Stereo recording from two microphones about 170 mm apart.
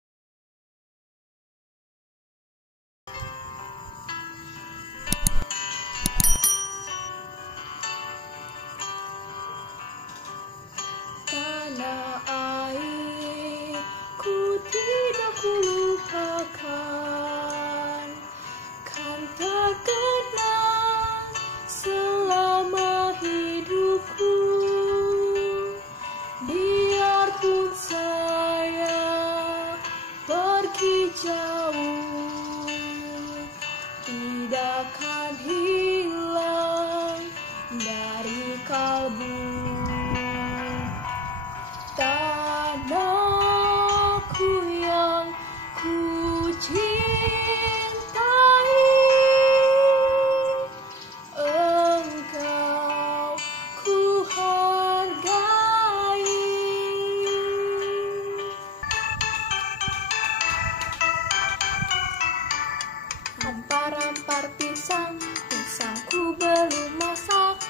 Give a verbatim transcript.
Tanah air ku tidak kulupakan, kan tak kenal selama hidupku. Biarpun saya pergi jauh, tidak akan hilang dari kalbu. Tanahku yang ku cintai, engkau ku hargai. Ampar-ampar pisang, pisangku belum masak.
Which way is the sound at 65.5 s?
50° left (ahead or behind).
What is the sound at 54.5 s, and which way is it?
Music, 15° right (ahead or behind).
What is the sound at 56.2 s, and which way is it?
Music, 35° left (ahead or behind).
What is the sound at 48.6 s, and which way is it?
Music, 25° left (ahead or behind).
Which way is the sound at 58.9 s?
50° left (ahead or behind).